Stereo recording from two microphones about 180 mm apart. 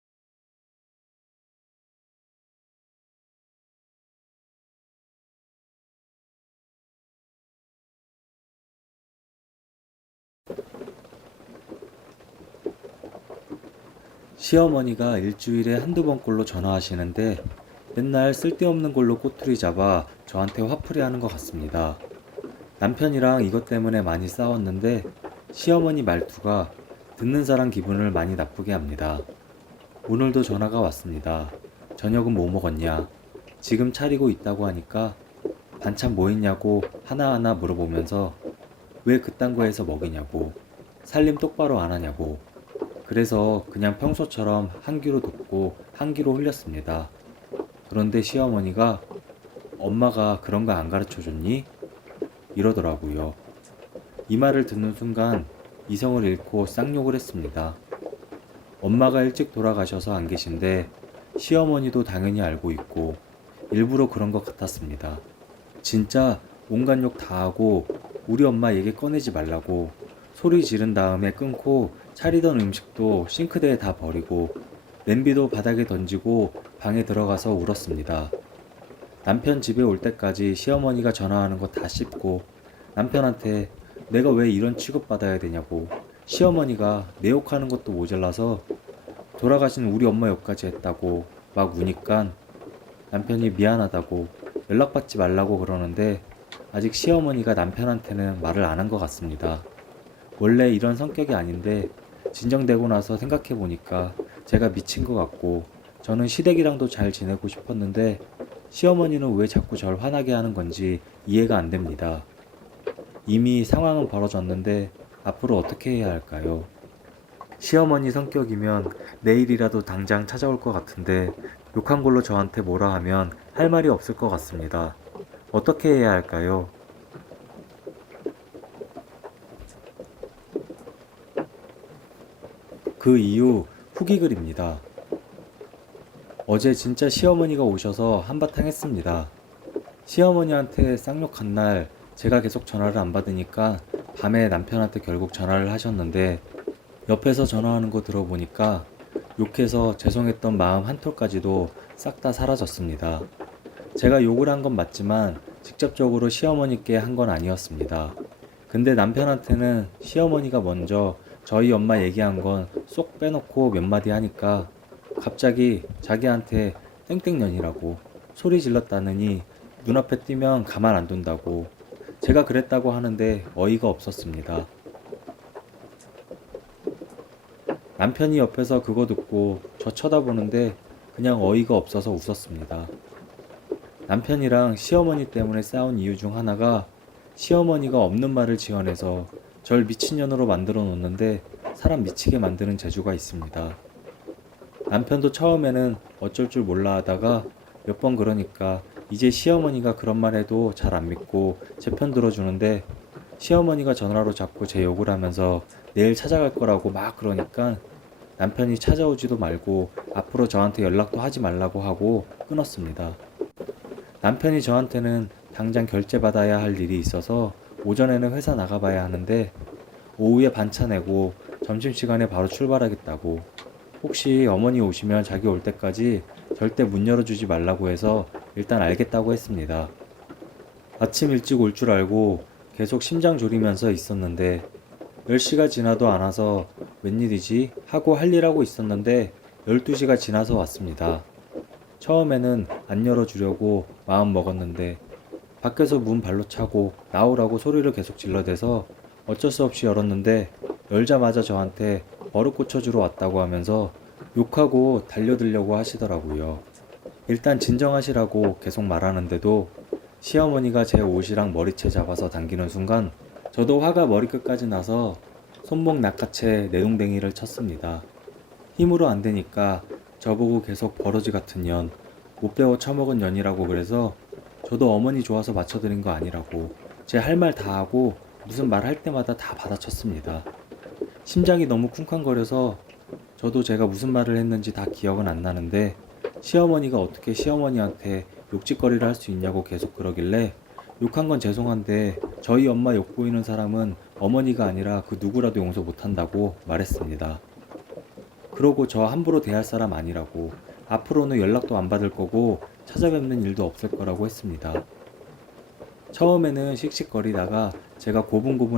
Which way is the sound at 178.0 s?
50° left (ahead or behind).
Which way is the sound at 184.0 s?
55° left (ahead or behind).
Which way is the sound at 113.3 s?
55° left (ahead or behind).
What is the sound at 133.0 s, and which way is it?
Speech, 50° left (ahead or behind).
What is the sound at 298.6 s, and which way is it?
Speech, 50° left (ahead or behind).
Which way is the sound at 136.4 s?
50° left (ahead or behind).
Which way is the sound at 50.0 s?
55° left (ahead or behind).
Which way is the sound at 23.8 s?
55° left (ahead or behind).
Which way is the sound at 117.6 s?
50° left (ahead or behind).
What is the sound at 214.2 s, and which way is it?
Speech, 50° left (ahead or behind).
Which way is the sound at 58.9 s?
55° left (ahead or behind).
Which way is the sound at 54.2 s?
55° left (ahead or behind).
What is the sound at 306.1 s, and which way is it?
Speech, 50° left (ahead or behind).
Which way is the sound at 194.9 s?
55° left (ahead or behind).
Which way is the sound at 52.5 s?
55° left (ahead or behind).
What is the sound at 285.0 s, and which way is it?
Speech, 50° left (ahead or behind).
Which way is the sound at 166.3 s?
50° left (ahead or behind).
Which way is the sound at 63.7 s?
55° left (ahead or behind).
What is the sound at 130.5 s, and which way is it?
Rain, centre (ahead or behind).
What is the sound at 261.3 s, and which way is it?
Speech, 50° left (ahead or behind).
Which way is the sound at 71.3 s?
55° left (ahead or behind).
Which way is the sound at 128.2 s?
Centre (ahead or behind).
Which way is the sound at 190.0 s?
50° left (ahead or behind).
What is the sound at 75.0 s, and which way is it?
Speech, 55° left (ahead or behind).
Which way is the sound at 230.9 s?
50° left (ahead or behind).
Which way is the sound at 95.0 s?
55° left (ahead or behind).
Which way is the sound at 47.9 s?
55° left (ahead or behind).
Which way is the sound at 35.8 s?
55° left (ahead or behind).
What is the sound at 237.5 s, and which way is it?
Speech, 45° left (ahead or behind).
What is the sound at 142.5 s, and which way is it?
Speech, 55° left (ahead or behind).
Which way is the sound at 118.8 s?
50° left (ahead or behind).